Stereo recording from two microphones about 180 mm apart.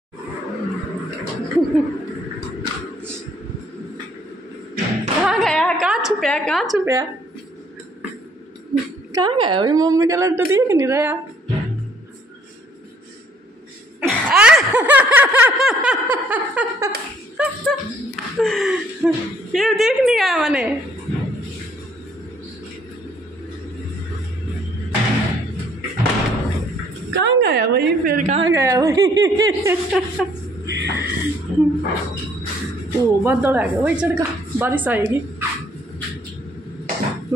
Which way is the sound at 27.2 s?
70° right (ahead or behind).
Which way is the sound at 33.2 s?
15° right (ahead or behind).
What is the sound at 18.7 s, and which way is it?
A woman's voice, centre (ahead or behind).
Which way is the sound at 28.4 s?
15° right (ahead or behind).